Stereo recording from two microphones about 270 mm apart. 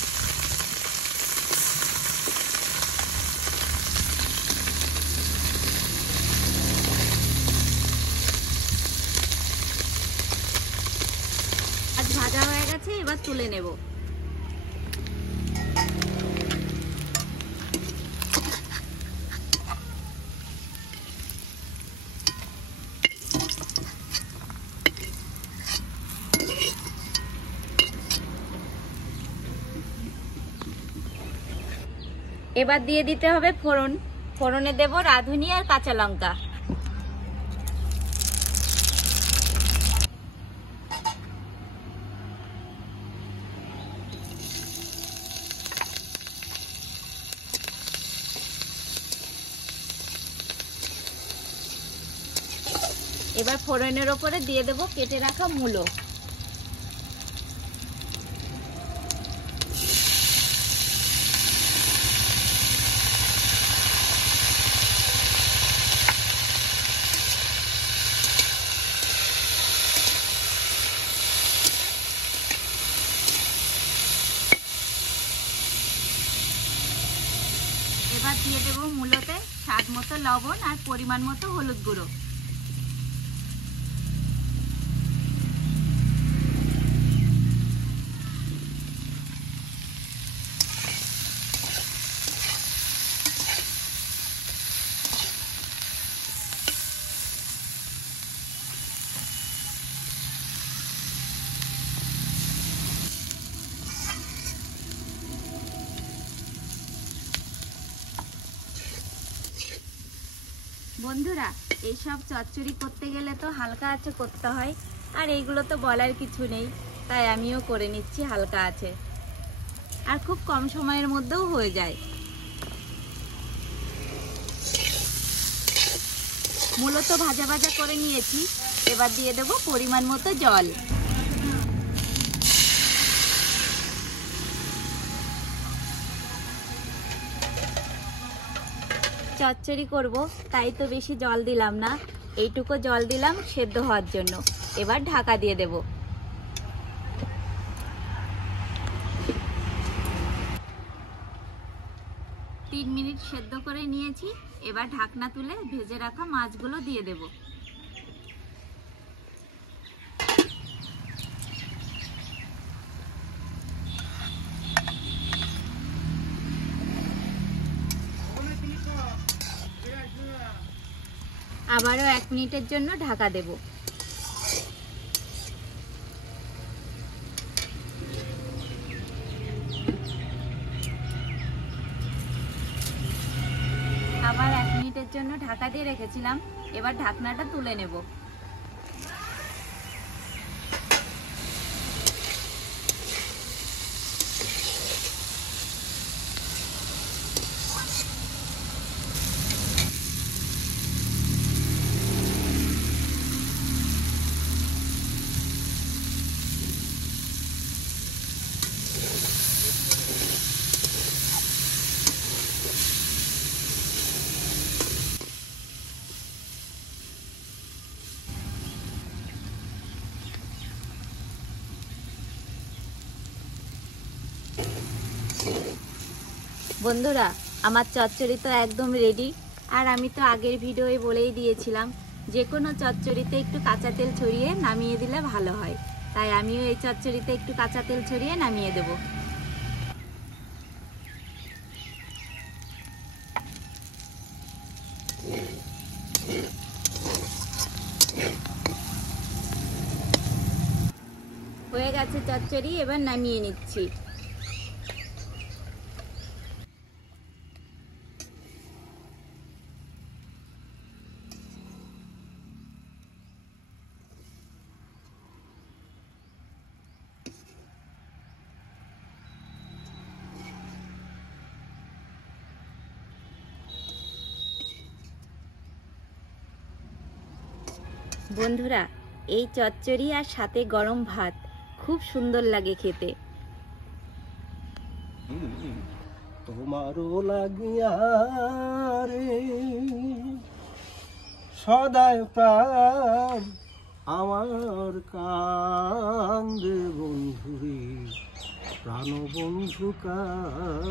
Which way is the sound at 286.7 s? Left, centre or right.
Centre.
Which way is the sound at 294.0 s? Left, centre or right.
Centre.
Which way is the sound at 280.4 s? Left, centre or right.
Right.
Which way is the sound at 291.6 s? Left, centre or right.
Centre.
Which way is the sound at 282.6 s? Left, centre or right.
Centre.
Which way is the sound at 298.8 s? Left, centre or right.
Centre.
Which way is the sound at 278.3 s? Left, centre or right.
Right.